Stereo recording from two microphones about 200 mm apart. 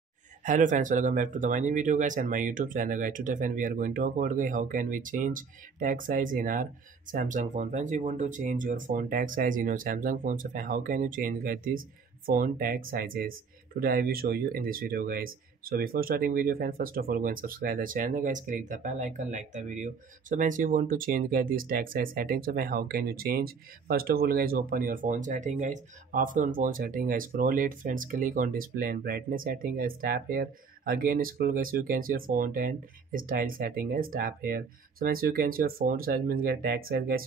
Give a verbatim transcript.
Hello friends, welcome back to the mining video guys and my YouTube channel guys. Today friends we are going to talk about guys how can we change text size in our Samsung phone. Friends, you want to change your phone text size in your Samsung phone, so how can you change guys this phone text sizes? Today I will show you in this video guys. So before starting video friends, first of all go and subscribe the channel guys, click the bell icon, like the video. So friends, you want to change guys this text size settings, so how can you change? First of all guys, open your phone setting guys. After on phone setting guys, scroll it friends, click on display and brightness setting guys, tap here. Again scroll guys, you can see your font and style setting guys, tap here. So once you can see your font size means get text size guys,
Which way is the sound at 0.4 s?
40° right (ahead or behind).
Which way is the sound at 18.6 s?
40° right (ahead or behind).